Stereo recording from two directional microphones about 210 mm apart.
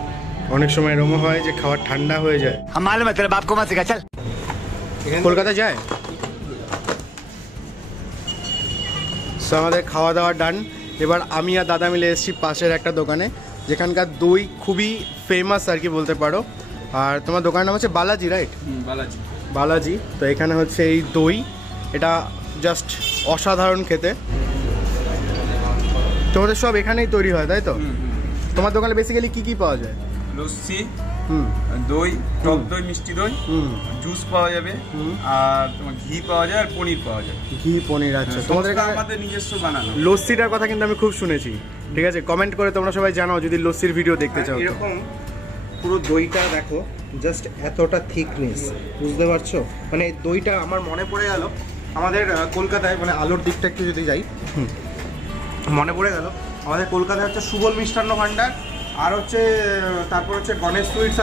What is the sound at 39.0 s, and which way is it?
Speech, 5° left (ahead or behind).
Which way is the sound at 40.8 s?
Centre (ahead or behind).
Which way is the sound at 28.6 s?
15° right (ahead or behind).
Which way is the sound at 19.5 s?
5° left (ahead or behind).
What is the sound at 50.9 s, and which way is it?
Speech, 15° left (ahead or behind).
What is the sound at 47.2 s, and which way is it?
Speech, 30° left (ahead or behind).